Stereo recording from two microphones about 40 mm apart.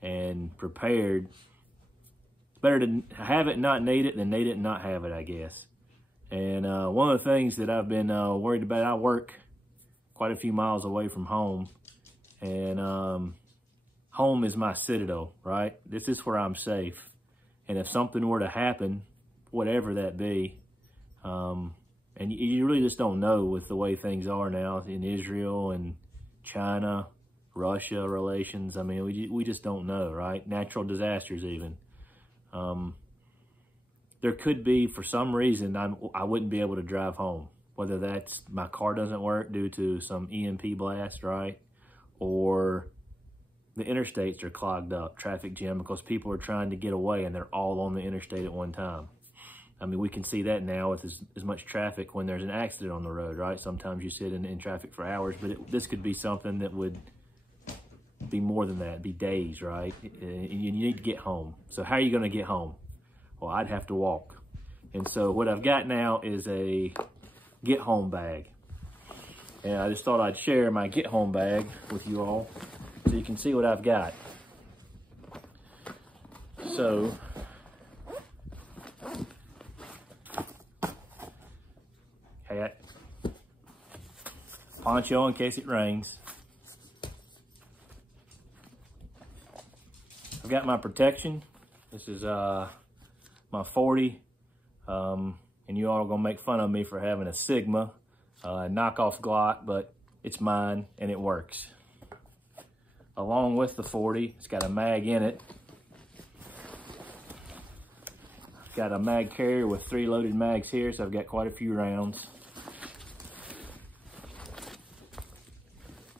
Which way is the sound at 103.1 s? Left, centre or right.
Right.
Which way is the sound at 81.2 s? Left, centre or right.
Right.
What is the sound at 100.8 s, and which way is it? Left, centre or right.
Speech, right.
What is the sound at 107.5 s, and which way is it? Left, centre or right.
Speech, right.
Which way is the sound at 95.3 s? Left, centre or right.
Right.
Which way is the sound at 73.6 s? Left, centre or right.
Right.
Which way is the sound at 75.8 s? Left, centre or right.
Left.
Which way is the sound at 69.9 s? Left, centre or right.
Right.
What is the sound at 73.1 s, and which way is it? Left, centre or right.
Speech, right.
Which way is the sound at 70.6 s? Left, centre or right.
Right.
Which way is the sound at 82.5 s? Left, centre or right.
Right.